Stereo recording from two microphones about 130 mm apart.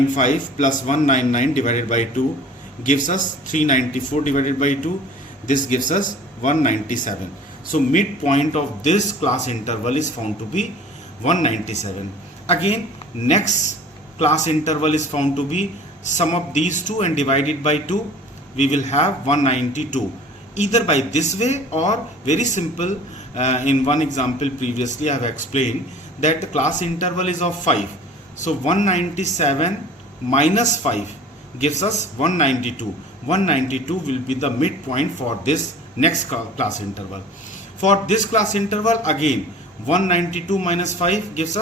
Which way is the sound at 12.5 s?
50° left (ahead or behind).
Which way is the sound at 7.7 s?
70° left (ahead or behind).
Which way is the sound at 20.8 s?
60° left (ahead or behind).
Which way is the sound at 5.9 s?
70° left (ahead or behind).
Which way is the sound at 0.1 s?
75° left (ahead or behind).